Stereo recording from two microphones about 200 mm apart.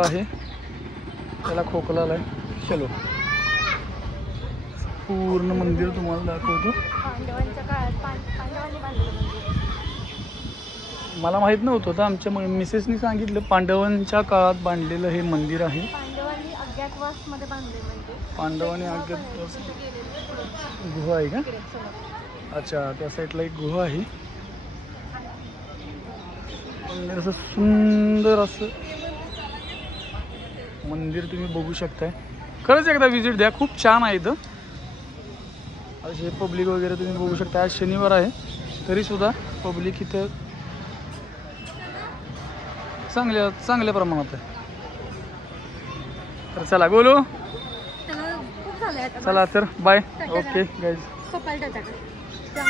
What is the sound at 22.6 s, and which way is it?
Speech, 5° right (ahead or behind).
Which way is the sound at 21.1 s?
15° right (ahead or behind).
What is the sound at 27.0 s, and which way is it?
Speech, 10° right (ahead or behind).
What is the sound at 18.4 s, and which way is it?
Speech, centre (ahead or behind).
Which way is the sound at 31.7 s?
5° right (ahead or behind).